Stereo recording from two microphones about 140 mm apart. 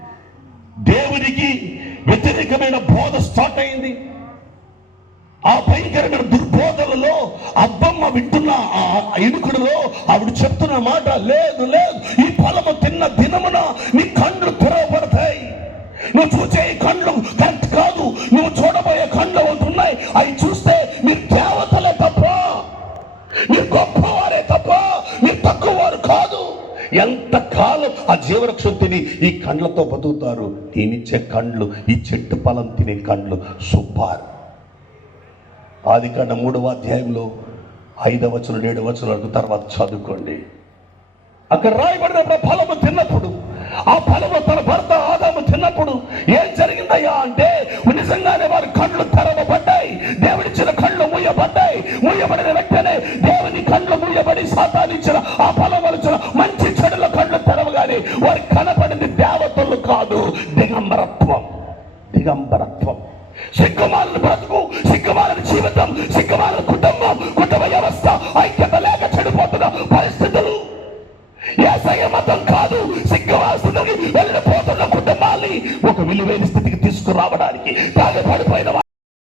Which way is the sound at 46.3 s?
40° right (ahead or behind).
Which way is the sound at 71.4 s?
40° right (ahead or behind).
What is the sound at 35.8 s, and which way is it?
A man's voice, 45° right (ahead or behind).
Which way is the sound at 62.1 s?
40° right (ahead or behind).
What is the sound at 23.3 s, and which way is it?
Crowd, 40° right (ahead or behind).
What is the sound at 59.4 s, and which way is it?
Beatboxing, 40° right (ahead or behind).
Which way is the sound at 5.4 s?
60° right (ahead or behind).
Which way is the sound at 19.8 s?
45° right (ahead or behind).